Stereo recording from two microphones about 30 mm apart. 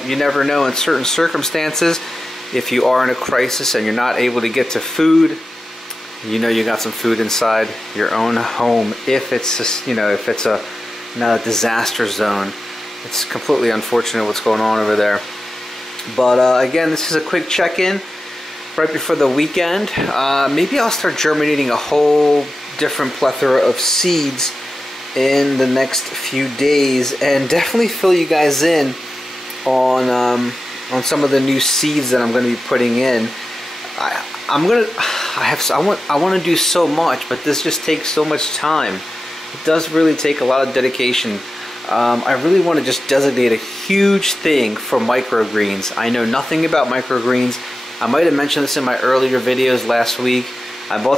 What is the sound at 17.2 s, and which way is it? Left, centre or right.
Speech, centre.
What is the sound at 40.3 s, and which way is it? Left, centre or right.
Speech, centre.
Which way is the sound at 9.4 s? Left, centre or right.
Left.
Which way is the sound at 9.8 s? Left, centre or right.
Centre.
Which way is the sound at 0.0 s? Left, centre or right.
Centre.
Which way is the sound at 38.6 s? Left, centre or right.
Centre.